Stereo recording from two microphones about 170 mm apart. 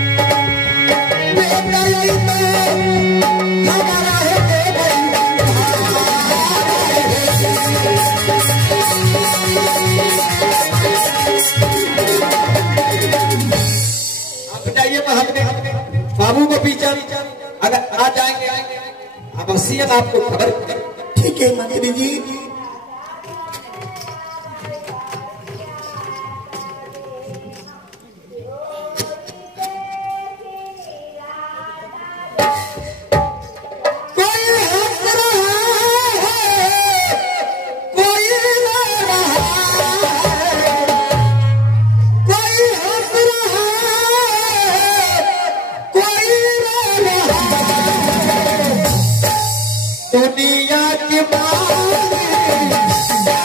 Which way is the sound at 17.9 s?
55° right (ahead or behind).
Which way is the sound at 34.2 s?
55° right (ahead or behind).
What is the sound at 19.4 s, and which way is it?
Speech, 55° right (ahead or behind).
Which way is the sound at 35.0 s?
55° right (ahead or behind).